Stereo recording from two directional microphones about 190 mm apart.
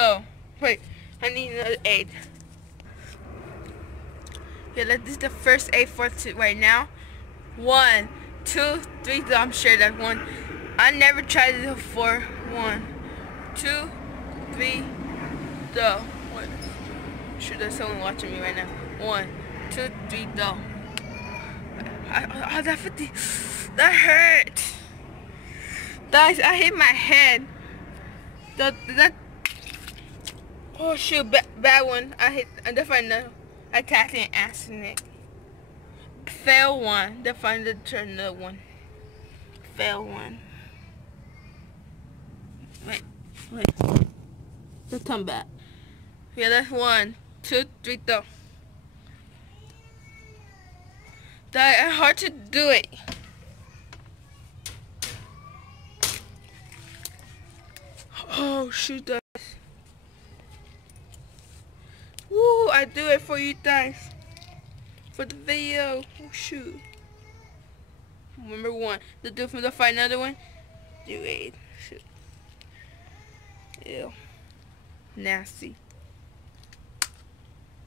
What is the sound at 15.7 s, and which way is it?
Vehicle, 25° left (ahead or behind).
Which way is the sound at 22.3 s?
30° left (ahead or behind).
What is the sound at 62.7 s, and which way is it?
Speech, 20° left (ahead or behind).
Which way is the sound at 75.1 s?
15° left (ahead or behind).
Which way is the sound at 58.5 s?
30° left (ahead or behind).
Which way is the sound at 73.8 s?
25° left (ahead or behind).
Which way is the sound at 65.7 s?
15° left (ahead or behind).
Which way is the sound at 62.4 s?
30° left (ahead or behind).